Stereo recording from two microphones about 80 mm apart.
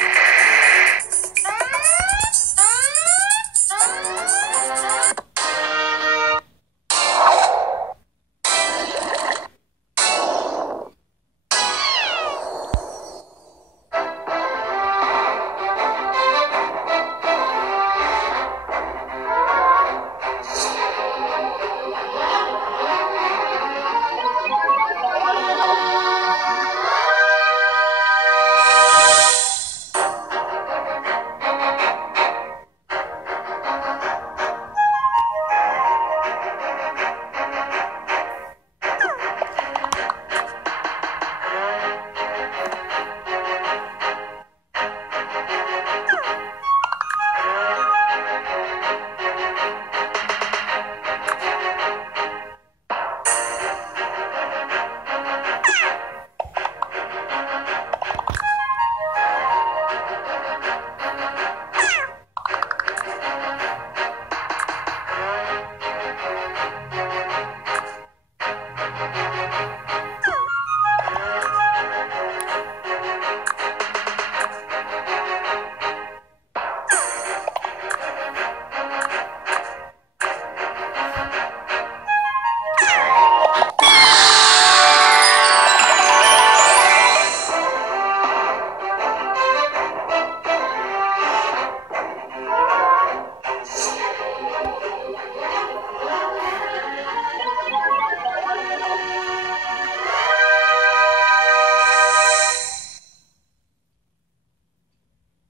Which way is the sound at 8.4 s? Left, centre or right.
Right.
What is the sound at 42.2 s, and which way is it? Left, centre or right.
Music, right.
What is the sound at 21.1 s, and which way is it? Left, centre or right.
Music, right.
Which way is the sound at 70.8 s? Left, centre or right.
Right.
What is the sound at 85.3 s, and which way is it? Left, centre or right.
Music, centre.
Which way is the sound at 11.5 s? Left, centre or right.
Centre.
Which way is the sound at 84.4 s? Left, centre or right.
Centre.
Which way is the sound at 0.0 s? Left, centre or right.
Centre.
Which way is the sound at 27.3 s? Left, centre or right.
Right.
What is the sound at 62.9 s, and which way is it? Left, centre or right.
Music, right.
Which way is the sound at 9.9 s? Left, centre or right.
Right.